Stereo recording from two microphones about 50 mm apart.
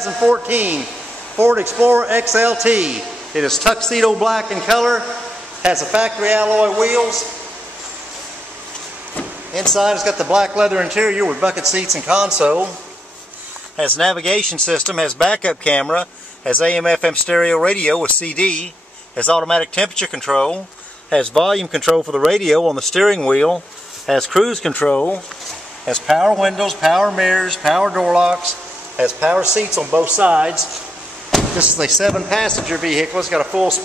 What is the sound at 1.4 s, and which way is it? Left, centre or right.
A man's voice, right.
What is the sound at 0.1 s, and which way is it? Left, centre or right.
A man's voice, centre.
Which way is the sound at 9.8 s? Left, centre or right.
Centre.